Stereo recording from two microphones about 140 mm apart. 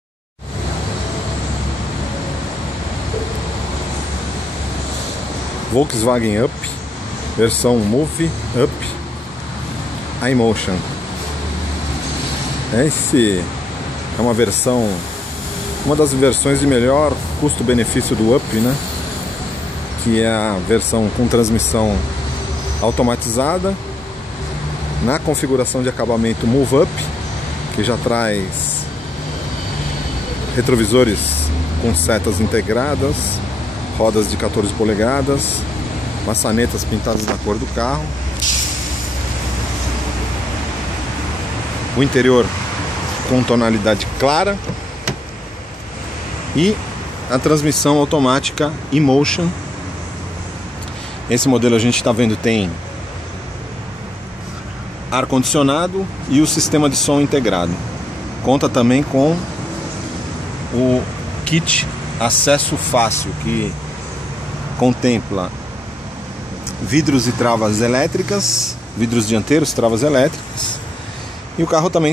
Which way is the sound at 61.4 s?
10° left (ahead or behind).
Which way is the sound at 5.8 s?
15° left (ahead or behind).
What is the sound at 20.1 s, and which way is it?
Speech, 10° left (ahead or behind).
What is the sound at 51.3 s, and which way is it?
Speech, 5° left (ahead or behind).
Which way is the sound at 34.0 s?
10° left (ahead or behind).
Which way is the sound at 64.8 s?
5° right (ahead or behind).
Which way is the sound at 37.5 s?
5° left (ahead or behind).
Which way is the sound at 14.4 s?
15° left (ahead or behind).